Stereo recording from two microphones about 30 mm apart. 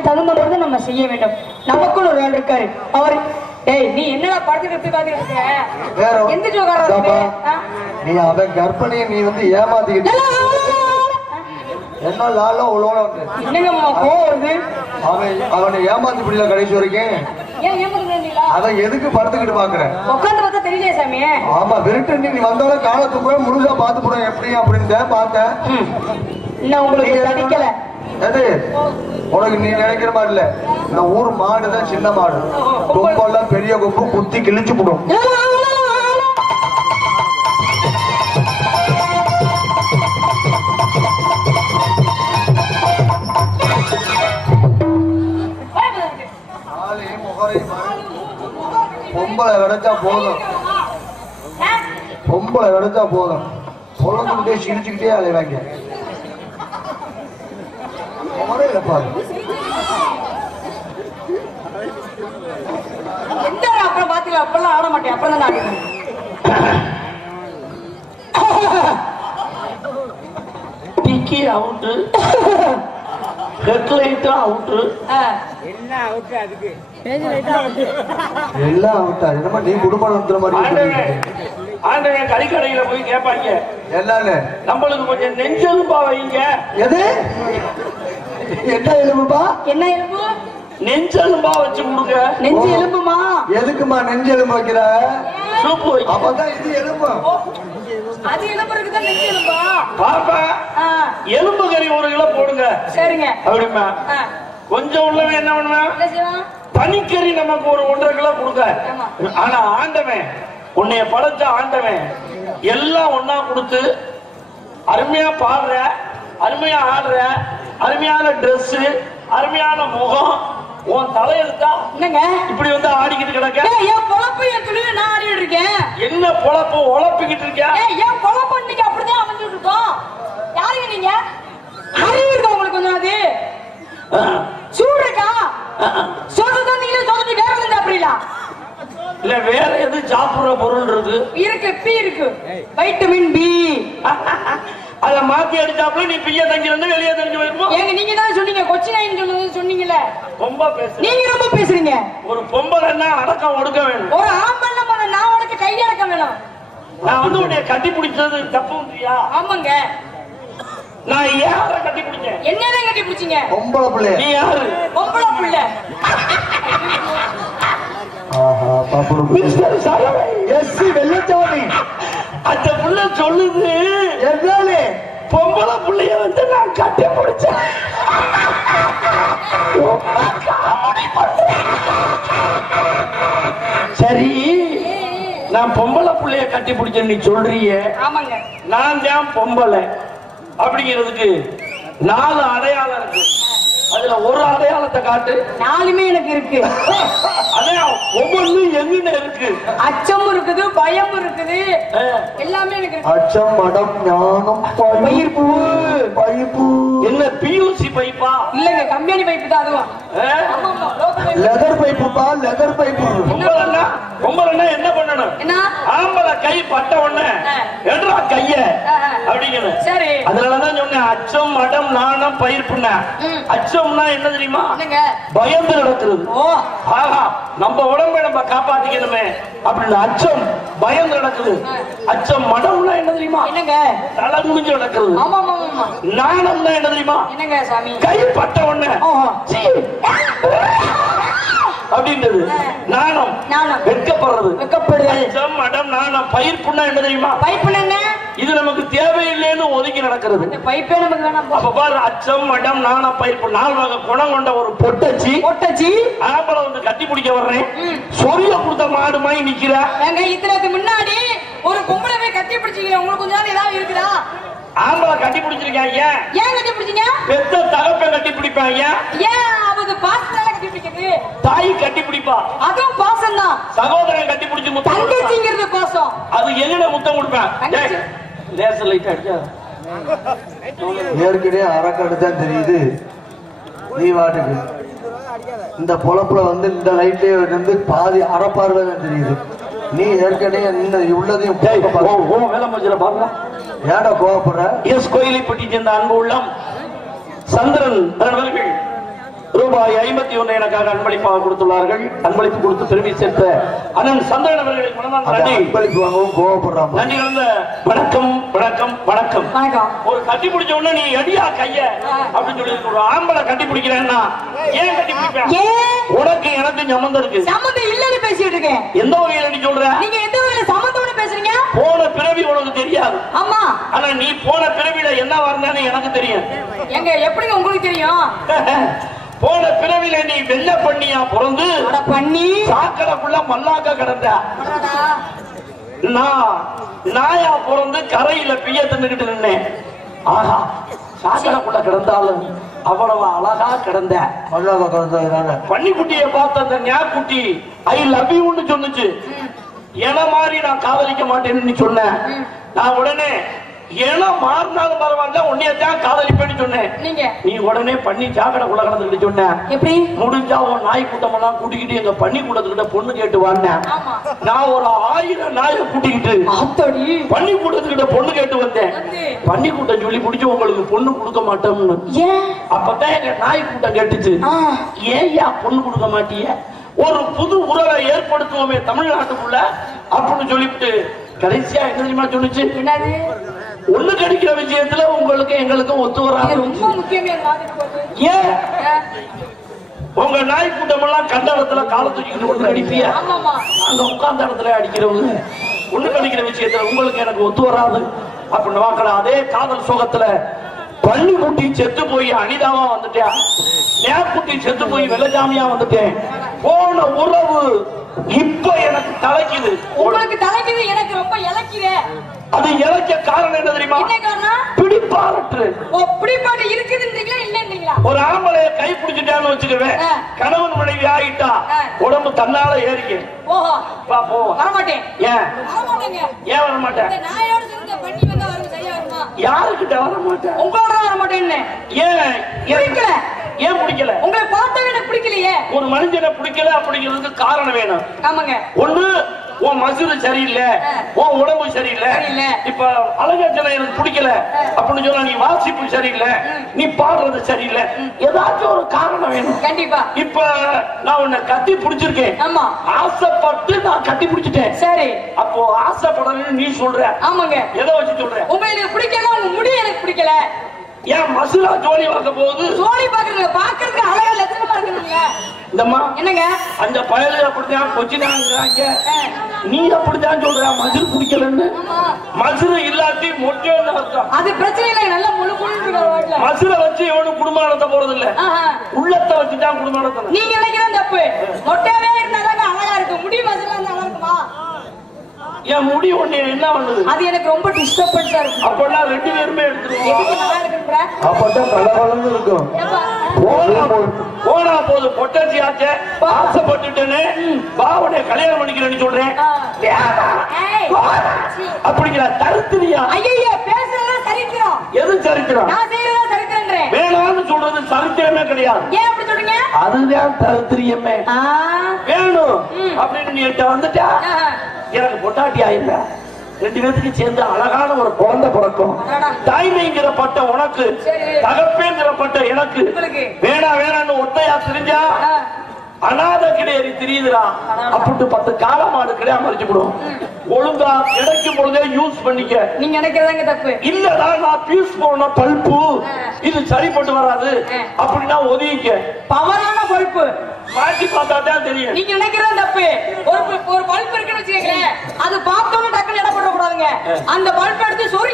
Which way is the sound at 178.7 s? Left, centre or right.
Centre.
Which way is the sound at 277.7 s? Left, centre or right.
Left.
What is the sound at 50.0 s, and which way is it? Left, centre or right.
Chatter, centre.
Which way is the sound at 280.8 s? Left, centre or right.
Centre.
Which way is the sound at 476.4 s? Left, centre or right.
Left.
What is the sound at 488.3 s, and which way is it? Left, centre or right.
Speech, centre.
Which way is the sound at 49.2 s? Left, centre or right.
Left.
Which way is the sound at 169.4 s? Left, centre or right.
Left.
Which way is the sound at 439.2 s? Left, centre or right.
Centre.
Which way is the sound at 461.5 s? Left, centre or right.
Left.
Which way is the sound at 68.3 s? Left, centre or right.
Left.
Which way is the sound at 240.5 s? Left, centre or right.
Left.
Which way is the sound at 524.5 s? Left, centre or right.
Centre.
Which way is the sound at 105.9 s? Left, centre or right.
Centre.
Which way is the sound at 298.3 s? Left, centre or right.
Left.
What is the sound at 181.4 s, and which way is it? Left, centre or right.
Music, centre.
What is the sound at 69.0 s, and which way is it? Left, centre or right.
Snicker, centre.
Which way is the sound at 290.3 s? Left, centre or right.
Left.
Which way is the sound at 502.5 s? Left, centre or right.
Left.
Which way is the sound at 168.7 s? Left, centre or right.
Left.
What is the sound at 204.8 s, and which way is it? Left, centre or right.
A man's voice, centre.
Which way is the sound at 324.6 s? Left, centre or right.
Centre.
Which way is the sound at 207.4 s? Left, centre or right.
Centre.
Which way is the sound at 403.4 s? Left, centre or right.
Centre.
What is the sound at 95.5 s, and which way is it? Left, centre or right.
A man's voice, centre.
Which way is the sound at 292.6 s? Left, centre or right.
Centre.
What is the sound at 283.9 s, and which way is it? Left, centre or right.
A man's voice, left.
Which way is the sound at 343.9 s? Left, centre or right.
Left.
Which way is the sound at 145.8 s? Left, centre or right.
Left.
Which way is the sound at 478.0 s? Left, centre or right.
Left.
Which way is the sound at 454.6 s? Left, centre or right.
Left.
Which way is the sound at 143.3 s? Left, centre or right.
Left.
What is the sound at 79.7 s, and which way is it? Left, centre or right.
A man's voice, centre.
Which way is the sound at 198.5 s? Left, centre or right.
Left.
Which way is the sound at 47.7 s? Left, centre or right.
Centre.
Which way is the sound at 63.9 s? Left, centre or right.
Left.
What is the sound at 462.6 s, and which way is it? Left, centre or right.
A man's voice, left.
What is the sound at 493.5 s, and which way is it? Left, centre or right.
A man's voice, centre.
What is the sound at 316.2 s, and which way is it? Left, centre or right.
A man's voice, centre.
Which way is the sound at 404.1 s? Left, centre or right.
Centre.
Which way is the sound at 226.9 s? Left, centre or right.
Centre.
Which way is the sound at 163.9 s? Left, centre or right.
Left.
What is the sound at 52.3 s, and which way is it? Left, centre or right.
Speech, left.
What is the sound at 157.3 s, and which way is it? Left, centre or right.
A woman's voice, centre.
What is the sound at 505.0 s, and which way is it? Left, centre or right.
A man's voice, left.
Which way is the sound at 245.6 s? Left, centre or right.
Left.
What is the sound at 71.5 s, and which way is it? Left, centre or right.
A man's voice, centre.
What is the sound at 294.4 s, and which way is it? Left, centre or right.
A man's voice, left.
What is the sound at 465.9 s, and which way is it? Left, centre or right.
A man's voice, centre.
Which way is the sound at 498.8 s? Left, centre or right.
Centre.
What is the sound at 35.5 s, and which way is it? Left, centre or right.
Humming, left.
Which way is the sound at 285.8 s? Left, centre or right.
Left.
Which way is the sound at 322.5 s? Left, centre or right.
Centre.